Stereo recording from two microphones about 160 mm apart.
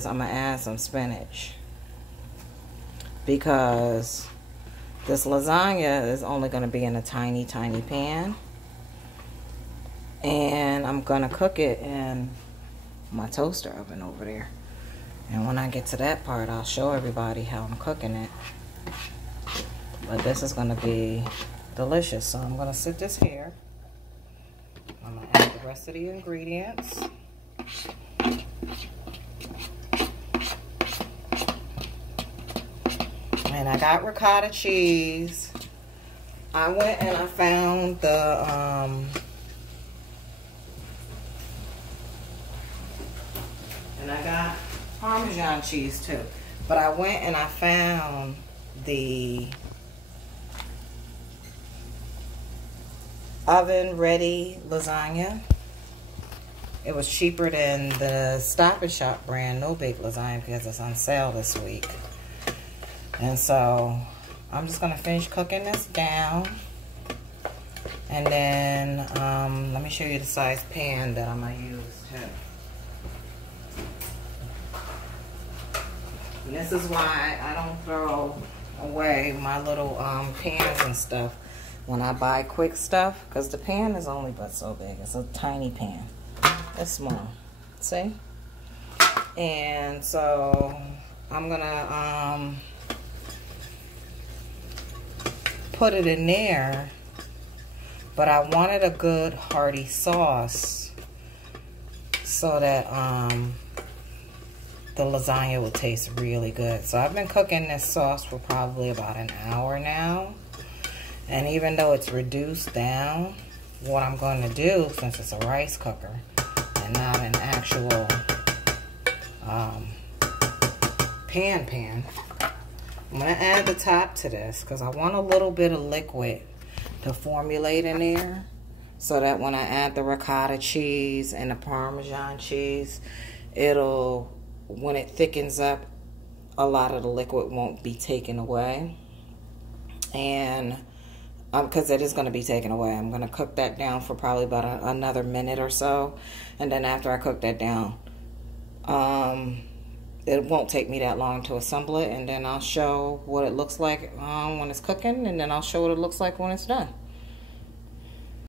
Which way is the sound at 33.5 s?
50° right (ahead or behind).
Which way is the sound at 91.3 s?
45° right (ahead or behind).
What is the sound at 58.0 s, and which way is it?
Speech, 65° right (ahead or behind).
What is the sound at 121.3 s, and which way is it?
Speech, 55° right (ahead or behind).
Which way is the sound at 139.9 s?
45° right (ahead or behind).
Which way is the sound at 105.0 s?
65° right (ahead or behind).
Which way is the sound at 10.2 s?
Centre (ahead or behind).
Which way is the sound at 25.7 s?
50° right (ahead or behind).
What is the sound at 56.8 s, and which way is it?
Speech, 50° right (ahead or behind).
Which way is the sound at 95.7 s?
65° right (ahead or behind).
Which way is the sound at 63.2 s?
55° right (ahead or behind).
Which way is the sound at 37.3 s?
55° right (ahead or behind).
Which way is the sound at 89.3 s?
45° right (ahead or behind).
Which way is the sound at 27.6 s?
40° right (ahead or behind).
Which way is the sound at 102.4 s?
60° right (ahead or behind).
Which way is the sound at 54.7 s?
35° right (ahead or behind).